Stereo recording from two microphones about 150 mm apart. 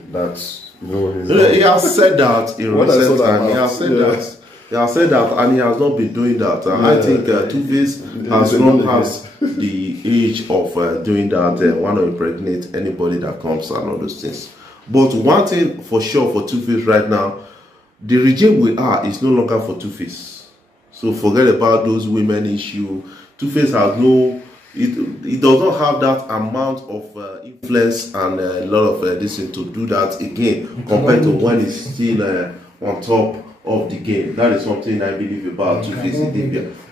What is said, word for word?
That no, he's not. He has said that in recent time. He has said yeah. that. He has said that, and he has not been doing that. Uh, yeah. I think uh, Two-Face has not past the age of uh, doing that. Uh, want to impregnate anybody that comes and all those things. But one thing for sure for Two-Face right now, the regime we are is no longer for Two-Face. So forget about those women issue. Two-Face has no. It, it does not have that amount of uh, influence and uh, a lot of uh, this to do that again compared to when it's still uh, on top of the game. That is something I believe about Two-Face in Libya.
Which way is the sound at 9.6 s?
35° right (ahead or behind).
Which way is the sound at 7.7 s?
25° right (ahead or behind).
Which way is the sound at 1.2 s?
40° right (ahead or behind).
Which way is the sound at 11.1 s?
10° right (ahead or behind).